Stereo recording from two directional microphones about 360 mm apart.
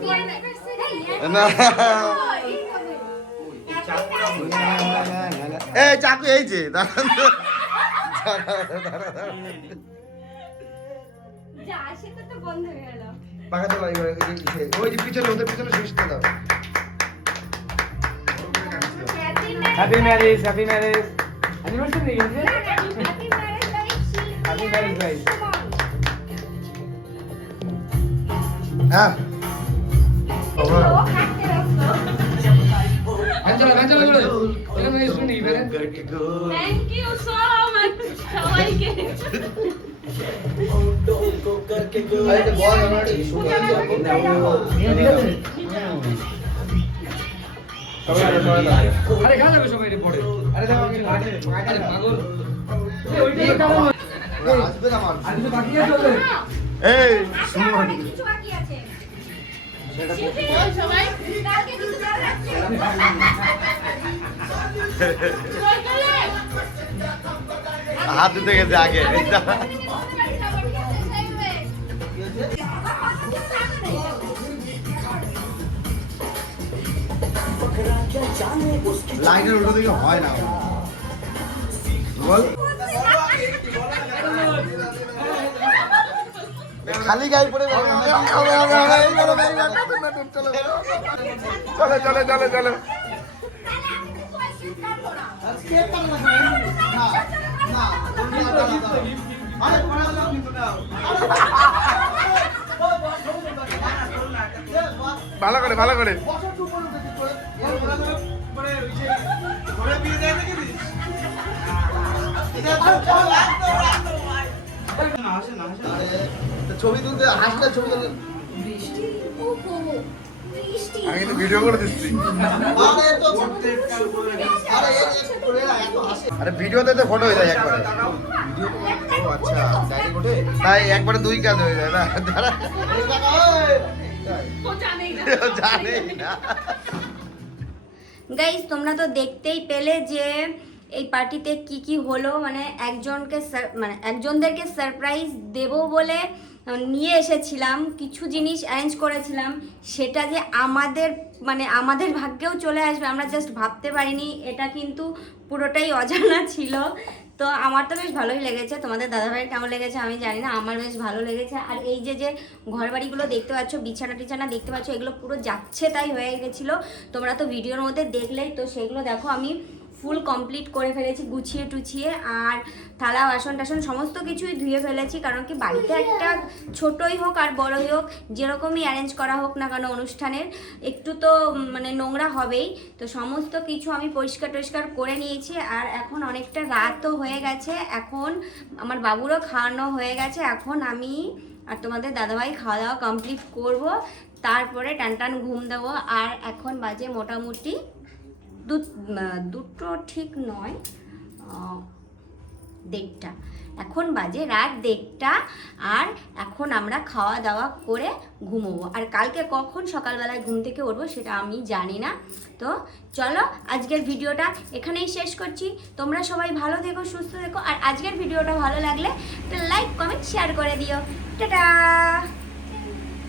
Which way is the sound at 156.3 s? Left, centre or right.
Centre.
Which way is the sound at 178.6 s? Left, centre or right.
Centre.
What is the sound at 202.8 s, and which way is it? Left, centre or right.
A woman's voice, centre.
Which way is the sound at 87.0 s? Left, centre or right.
Centre.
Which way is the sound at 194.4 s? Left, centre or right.
Centre.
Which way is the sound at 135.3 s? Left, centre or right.
Centre.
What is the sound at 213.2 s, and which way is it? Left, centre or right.
A woman's voice, centre.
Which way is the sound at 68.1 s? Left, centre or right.
Centre.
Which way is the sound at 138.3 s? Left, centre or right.
Centre.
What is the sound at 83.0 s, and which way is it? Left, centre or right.
Chuckle, right.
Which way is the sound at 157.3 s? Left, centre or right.
Centre.